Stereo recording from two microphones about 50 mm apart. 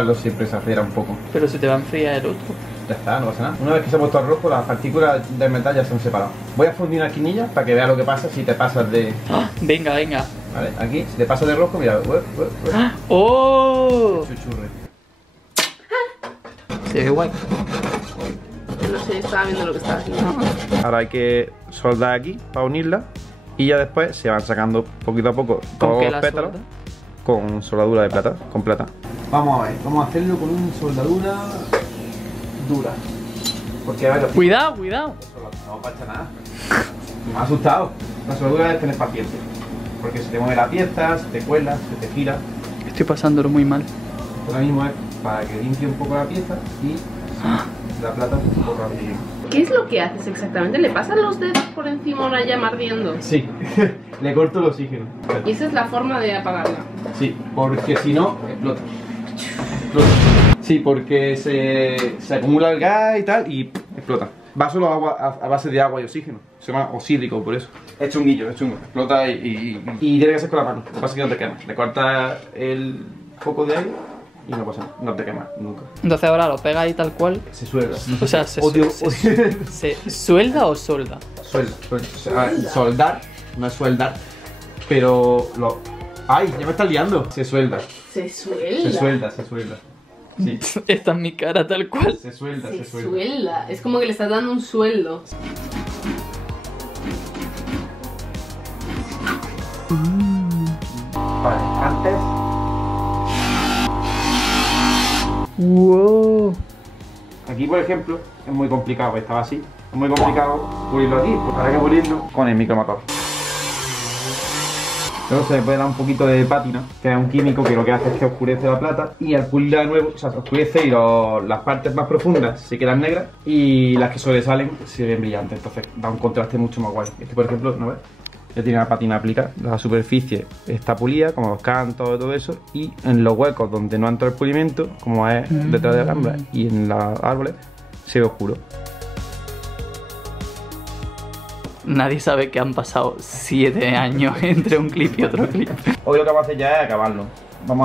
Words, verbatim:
Algo siempre se acelera un poco. Pero se te va a enfriar el otro. Ya está, no pasa nada. Una vez que se ha puesto al rojo, las partículas del metal ya se han separado. Voy a fundir una quinilla para que veas lo que pasa si te pasas de... ¡Ah! Venga, venga. Vale, aquí, si te pasas de rojo, mira. Ué, ué, ué. ¡Ah! ¡Oh! Chuchurre. Se ve guay. No sé, estaba viendo lo que estaba haciendo. Ahora hay que soldar aquí para unirla. Y ya después se van sacando poquito a poco todos los pétalos. Con soldadura de plata, con plata. Vamos a ver, vamos a hacerlo con una soldadura dura. Porque a ver, cuidado, cuidado. No pasa nada. Me ha asustado. La soldadura es tener paciencia. Porque se te mueve la pieza, se te cuela, se te gira. Estoy pasándolo muy mal. Ahora mismo es para que limpie un poco la pieza y ¡ah! La plata un poco rápido. ¿Qué es lo que haces exactamente? ¿Le pasan los dedos por encima a una llama ardiendo? Sí, le corto el oxígeno. ¿Y esa es la forma de apagarla? Sí, porque si no, explota. explota. Sí, porque se, se acumula el gas y tal y explota. Va solo a, agua, a, a base de agua y oxígeno. Se llama oxídrico, por eso. Es chunguillo, es chungo. Explota y, y, y, y tiene que ser con la mano. Lo que pasa es que no te quema. Le cortas el foco de aire y no pasa nada, no te quemas nunca. Entonces ahora lo pega ahí tal cual. Se suelda. O sea, se, odio, se, odio. se, se suelda o solda. Suelda. Suelda. Soldar, no es sueldar, pero lo. ¡Ay! Ya me estás liando. Se suelda. Se suelda. Se suelda, se suelda. Sí. Esta es mi cara tal cual. Se suelda, se, se suelda. suelda. Es como que le estás dando un sueldo. Mm. Vale, antes. Wow. Aquí, por ejemplo, es muy complicado, estaba así. Es muy complicado pulirlo aquí, pues habrá que pulirlo con el micromotor. Luego se le puede dar un poquito de pátina, que es un químico que lo que hace es que oscurece la plata. Y al pulirla de nuevo, o sea, se oscurece y lo, las partes más profundas se quedan negras y las que sobresalen se ven brillantes. Entonces da un contraste mucho más guay. Este, por ejemplo, ¿no ves? Ya tiene la pátina aplicada, la superficie está pulida, como los cantos y todo eso, y en los huecos donde no entra el pulimento, como es mm. detrás de la alhambra y en los árboles, se ve oscuro. Nadie sabe que han pasado siete años entre un clip y otro clip. Hoy lo que vamos a hacer ya es acabarlo. Vamos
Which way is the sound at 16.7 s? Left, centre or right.
Centre.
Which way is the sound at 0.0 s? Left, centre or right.
Centre.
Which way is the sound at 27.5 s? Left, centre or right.
Right.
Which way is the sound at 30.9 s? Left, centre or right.
Centre.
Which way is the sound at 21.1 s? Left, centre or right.
Right.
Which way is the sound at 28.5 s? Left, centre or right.
Centre.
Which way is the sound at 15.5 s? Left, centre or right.
Centre.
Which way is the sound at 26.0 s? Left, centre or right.
Centre.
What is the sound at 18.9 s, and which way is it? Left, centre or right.
Speech, centre.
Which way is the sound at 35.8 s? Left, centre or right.
Centre.